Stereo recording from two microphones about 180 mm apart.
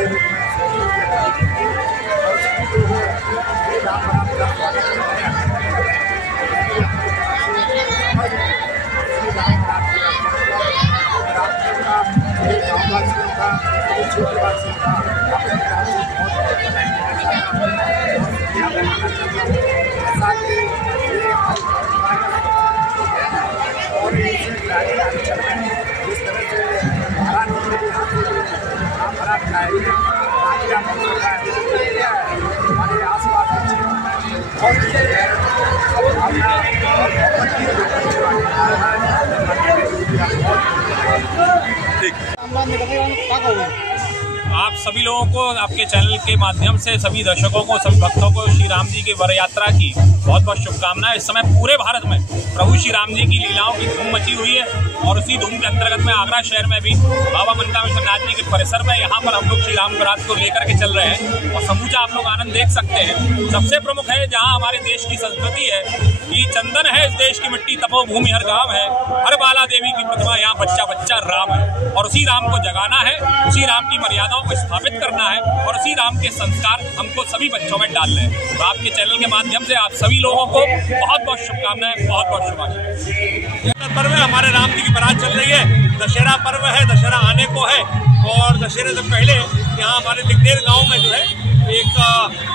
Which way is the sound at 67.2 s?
35° left (ahead or behind).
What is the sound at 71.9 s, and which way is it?
A man's voice, centre (ahead or behind).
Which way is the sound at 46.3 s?
Centre (ahead or behind).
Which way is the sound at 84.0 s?
Centre (ahead or behind).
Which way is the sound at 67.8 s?
Centre (ahead or behind).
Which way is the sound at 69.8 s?
Centre (ahead or behind).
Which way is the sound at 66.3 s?
5° right (ahead or behind).